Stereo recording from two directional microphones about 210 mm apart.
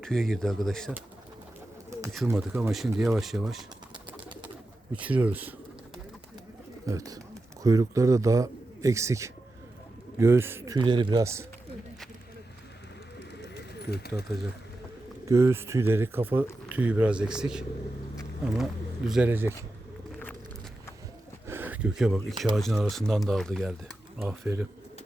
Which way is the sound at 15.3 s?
10° right (ahead or behind).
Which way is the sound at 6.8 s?
15° right (ahead or behind).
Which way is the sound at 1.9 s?
15° right (ahead or behind).